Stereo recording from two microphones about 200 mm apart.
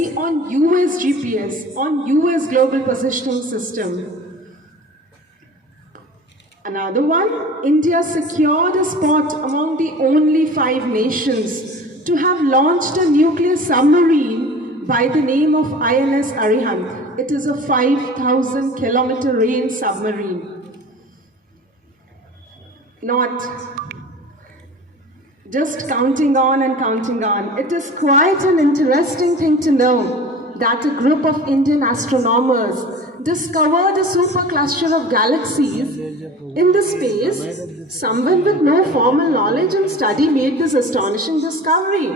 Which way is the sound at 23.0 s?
45° right (ahead or behind).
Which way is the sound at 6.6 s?
40° right (ahead or behind).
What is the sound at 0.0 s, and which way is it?
A woman's voice, 40° right (ahead or behind).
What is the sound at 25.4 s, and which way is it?
A woman's voice, 40° right (ahead or behind).